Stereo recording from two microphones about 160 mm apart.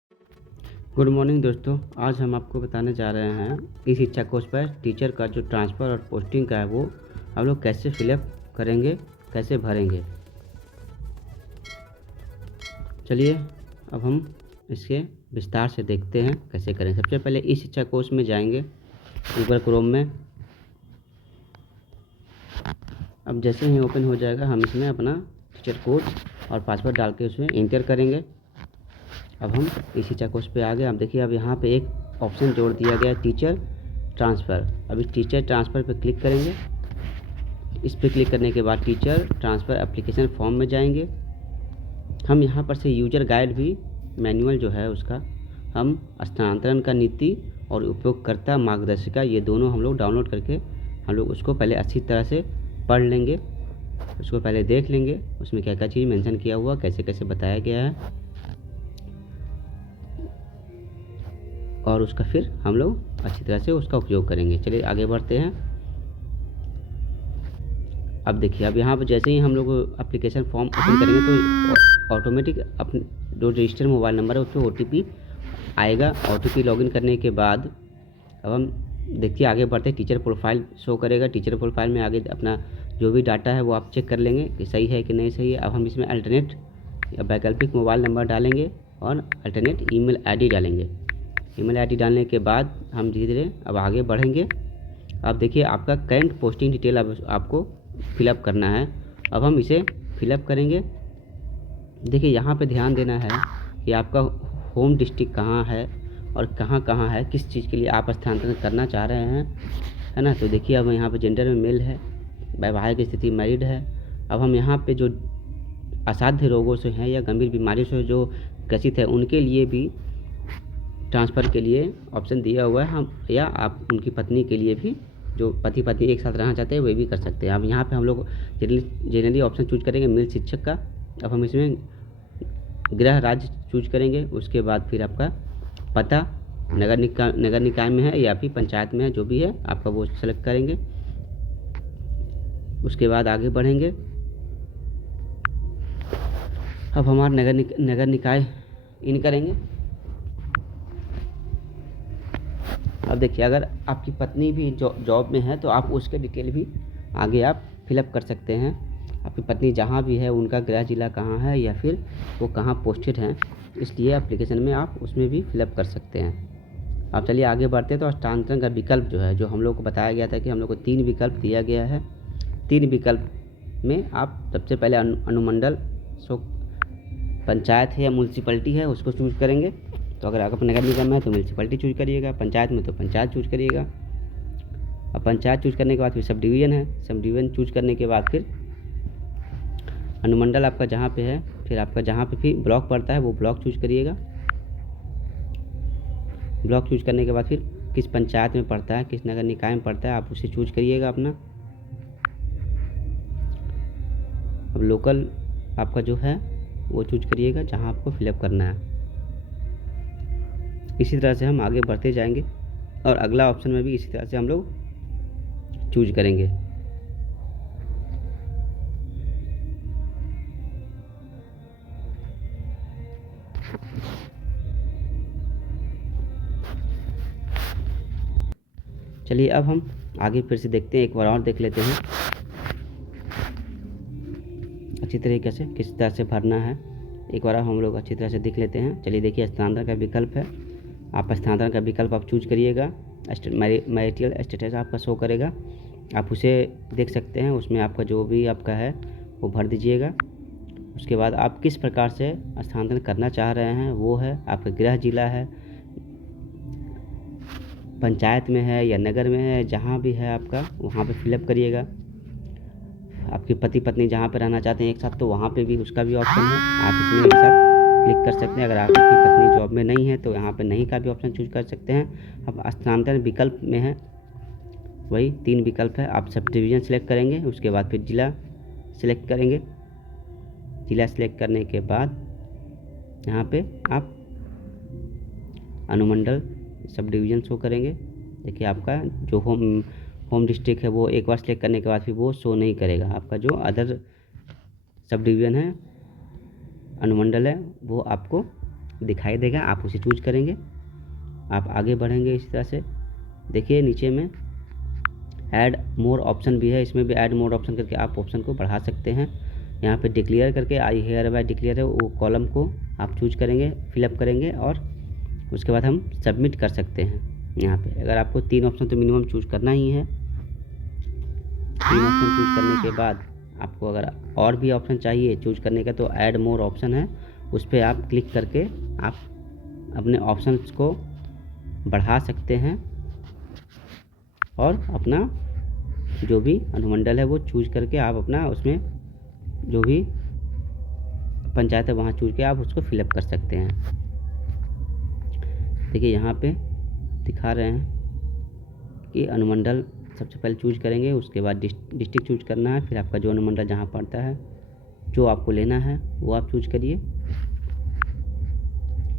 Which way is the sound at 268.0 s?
40° left (ahead or behind).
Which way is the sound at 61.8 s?
40° left (ahead or behind).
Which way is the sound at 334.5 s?
45° left (ahead or behind).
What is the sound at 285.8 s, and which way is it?
Speech, 40° left (ahead or behind).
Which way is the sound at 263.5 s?
40° left (ahead or behind).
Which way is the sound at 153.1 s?
25° left (ahead or behind).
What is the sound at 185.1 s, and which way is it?
Speech, 45° left (ahead or behind).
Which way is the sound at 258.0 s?
40° left (ahead or behind).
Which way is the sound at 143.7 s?
40° left (ahead or behind).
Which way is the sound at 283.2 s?
45° left (ahead or behind).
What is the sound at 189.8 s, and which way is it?
Speech, 40° left (ahead or behind).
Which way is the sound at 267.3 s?
40° left (ahead or behind).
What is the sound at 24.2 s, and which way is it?
Speech, 40° left (ahead or behind).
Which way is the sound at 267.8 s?
25° left (ahead or behind).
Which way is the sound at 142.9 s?
40° left (ahead or behind).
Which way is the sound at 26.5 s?
40° left (ahead or behind).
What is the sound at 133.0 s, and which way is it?
Speech, 35° left (ahead or behind).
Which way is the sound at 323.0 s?
40° left (ahead or behind).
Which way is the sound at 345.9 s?
45° left (ahead or behind).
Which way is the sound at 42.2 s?
35° left (ahead or behind).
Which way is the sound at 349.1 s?
45° left (ahead or behind).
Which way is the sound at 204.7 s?
45° left (ahead or behind).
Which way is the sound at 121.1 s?
40° left (ahead or behind).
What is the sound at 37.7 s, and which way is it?
Speech, 40° left (ahead or behind).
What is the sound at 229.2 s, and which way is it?
Speech, 45° left (ahead or behind).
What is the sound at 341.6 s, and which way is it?
Speech, 45° left (ahead or behind).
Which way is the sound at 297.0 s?
40° left (ahead or behind).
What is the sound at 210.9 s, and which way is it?
A man's voice, 45° left (ahead or behind).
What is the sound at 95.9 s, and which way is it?
Speech, 40° left (ahead or behind).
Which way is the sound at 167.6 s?
30° left (ahead or behind).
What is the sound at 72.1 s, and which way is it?
Speech, 40° left (ahead or behind).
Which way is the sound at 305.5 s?
45° left (ahead or behind).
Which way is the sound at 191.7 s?
45° left (ahead or behind).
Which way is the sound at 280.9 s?
45° left (ahead or behind).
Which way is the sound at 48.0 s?
40° left (ahead or behind).